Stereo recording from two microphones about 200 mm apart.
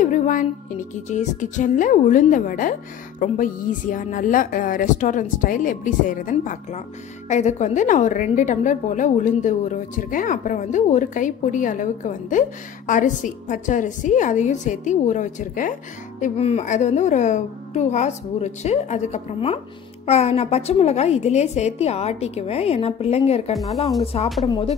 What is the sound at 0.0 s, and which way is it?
Music, 40° left (ahead or behind).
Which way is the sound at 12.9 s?
40° left (ahead or behind).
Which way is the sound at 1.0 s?
35° left (ahead or behind).